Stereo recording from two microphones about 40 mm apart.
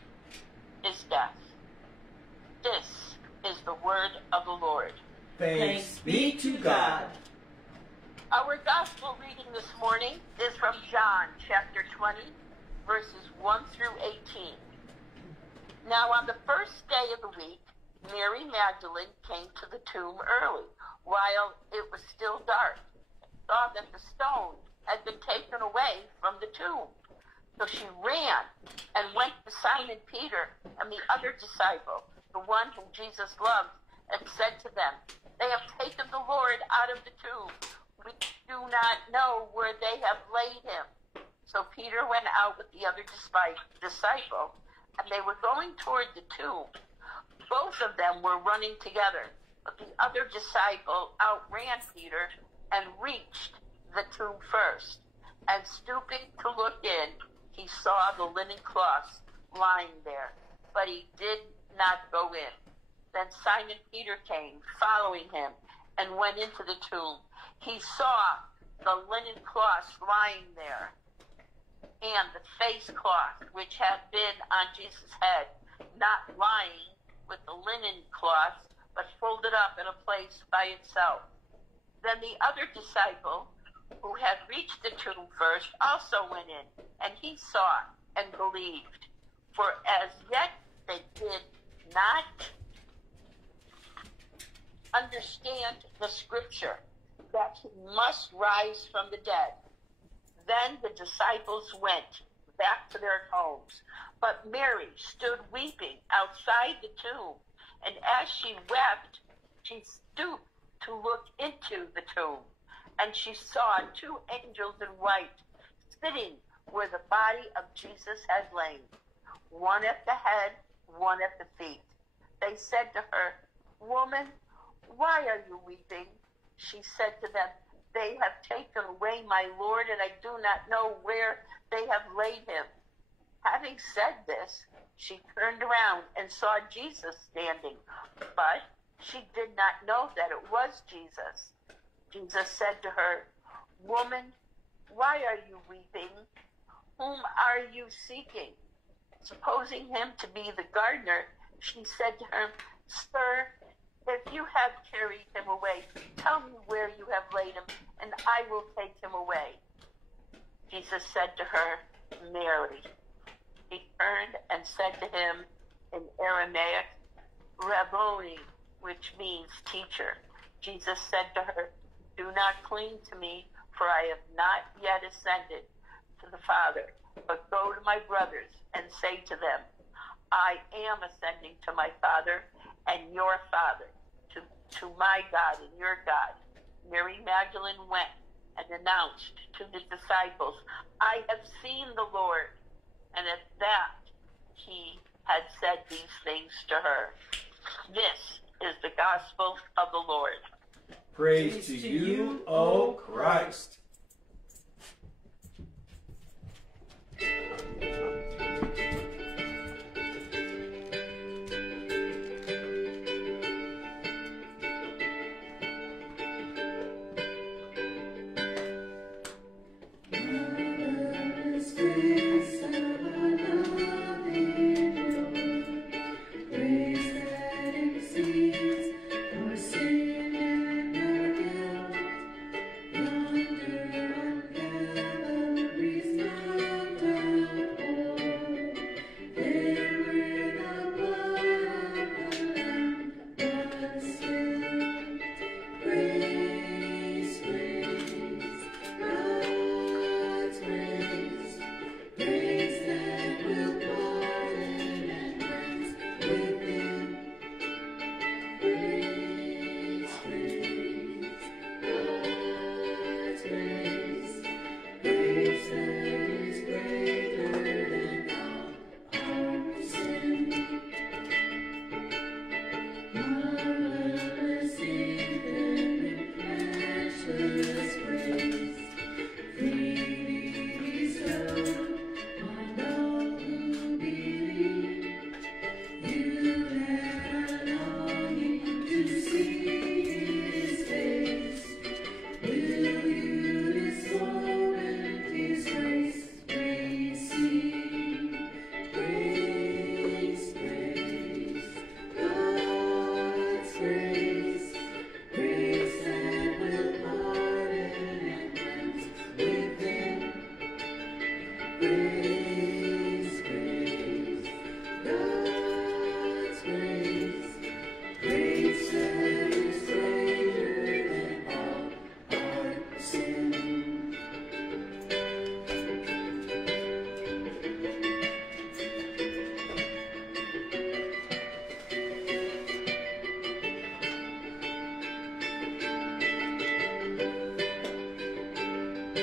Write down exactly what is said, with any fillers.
is death. This is the word of the Lord. Thanks be to God. Our gospel reading this morning is from John chapter twenty, verses one through eighteen. Now on the first day of the week, Mary Magdalene came to the tomb early, while it was still dark, and saw that the stone had been taken away from the tomb. So she ran and went to Simon Peter and the other disciple, the one whom Jesus loved, and said to them, "They have taken the Lord out of the tomb. We do not know where they have laid him." So Peter went out with the other disciple, and they were going toward the tomb. Both of them were running together, but the other disciple outran Peter and reached the tomb first. And stooping to look in, he saw the linen cloths lying there, but he did not go in. Then Simon Peter came, following him, and went into the tomb. He saw the linen cloths lying there, and the face cloth which had been on Jesus' head, not lying with the linen cloths, but folded up in a place by itself. Then the other disciple, who had reached the tomb first, also went in, and he saw and believed. For as yet they did not understand the scripture that he must rise from the dead. Then the disciples went back to their homes. But Mary stood weeping outside the tomb, and as she wept, she stooped to look into the tomb, and she saw two angels in white sitting where the body of Jesus had lain, one at the head, one at the feet. They said to her, "Woman, why are you weeping?" She said to them, "They have taken away my Lord, and I do not know where they have laid him." Having said this, she turned around and saw Jesus standing, but she did not know that it was Jesus. Jesus said to her, "Woman, why are you weeping? Whom are you seeking?" Supposing him to be the gardener, she said to him, "Sir, if you have carried him away, tell me where you have laid him, and I will take him away." Jesus said to her, "Mary." He turned and said to him in Aramaic, "Rabboni," which means teacher. Jesus said to her, "Do not cling to me, for I have not yet ascended to the Father, but go to my brothers and say to them, I am ascending to my Father and your Father, to, to my God and your God. Mary Magdalene went and announced to the disciples, I have seen the Lord. And at that, he had said these things to her. This is the gospel of the Lord. Praise, Praise to you, you, O Christ.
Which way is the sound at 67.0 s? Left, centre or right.
Right.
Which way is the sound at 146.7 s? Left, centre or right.
Right.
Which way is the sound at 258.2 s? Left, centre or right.
Centre.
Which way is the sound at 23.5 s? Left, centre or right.
Right.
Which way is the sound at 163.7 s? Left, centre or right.
Right.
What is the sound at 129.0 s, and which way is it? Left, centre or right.
A man's voice, right.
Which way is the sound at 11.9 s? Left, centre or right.
Right.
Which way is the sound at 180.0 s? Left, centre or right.
Right.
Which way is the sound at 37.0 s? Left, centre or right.
Right.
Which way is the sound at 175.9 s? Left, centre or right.
Right.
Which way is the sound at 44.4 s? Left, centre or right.
Right.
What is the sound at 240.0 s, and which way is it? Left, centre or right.
Music, centre.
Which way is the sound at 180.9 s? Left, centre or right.
Right.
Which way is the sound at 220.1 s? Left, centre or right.
Centre.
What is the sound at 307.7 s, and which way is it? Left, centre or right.
Music, centre.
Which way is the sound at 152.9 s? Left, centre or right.
Right.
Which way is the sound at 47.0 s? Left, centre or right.
Right.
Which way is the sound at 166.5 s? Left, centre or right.
Right.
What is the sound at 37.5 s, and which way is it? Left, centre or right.
Speech, centre.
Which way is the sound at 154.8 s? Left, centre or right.
Centre.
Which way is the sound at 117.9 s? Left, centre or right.
Right.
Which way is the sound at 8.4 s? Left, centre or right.
Right.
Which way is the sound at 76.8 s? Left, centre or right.
Right.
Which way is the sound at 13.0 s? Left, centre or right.
Right.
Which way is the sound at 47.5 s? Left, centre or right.
Right.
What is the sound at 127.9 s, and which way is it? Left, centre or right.
A man's voice, right.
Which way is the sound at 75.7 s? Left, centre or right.
Right.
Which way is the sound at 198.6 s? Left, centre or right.
Centre.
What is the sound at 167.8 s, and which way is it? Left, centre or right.
A woman's voice, right.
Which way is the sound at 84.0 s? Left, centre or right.
Right.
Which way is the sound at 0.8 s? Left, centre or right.
Right.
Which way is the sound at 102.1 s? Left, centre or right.
Right.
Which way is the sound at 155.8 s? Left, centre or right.
Centre.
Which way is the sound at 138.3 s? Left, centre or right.
Right.